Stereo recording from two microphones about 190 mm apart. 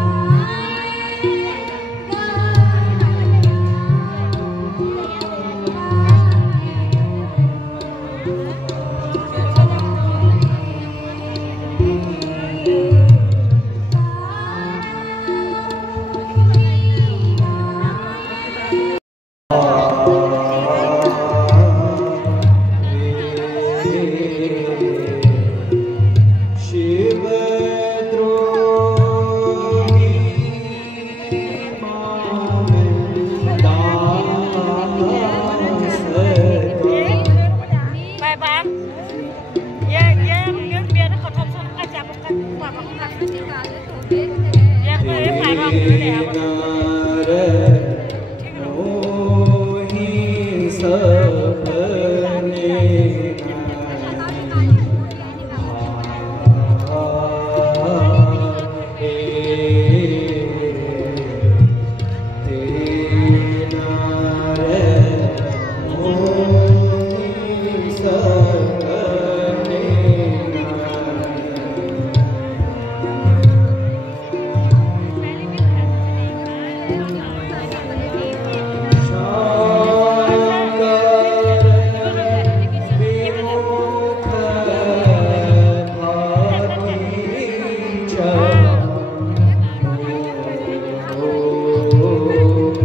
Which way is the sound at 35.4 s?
30° left (ahead or behind).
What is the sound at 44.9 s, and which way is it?
Music, 40° right (ahead or behind).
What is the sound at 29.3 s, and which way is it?
Music, 15° left (ahead or behind).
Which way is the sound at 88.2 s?
30° left (ahead or behind).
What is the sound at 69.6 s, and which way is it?
Music, 30° left (ahead or behind).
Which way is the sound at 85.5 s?
10° left (ahead or behind).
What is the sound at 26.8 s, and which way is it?
Music, 10° right (ahead or behind).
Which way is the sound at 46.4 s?
30° left (ahead or behind).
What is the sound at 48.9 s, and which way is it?
Music, 25° left (ahead or behind).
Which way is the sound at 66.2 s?
40° left (ahead or behind).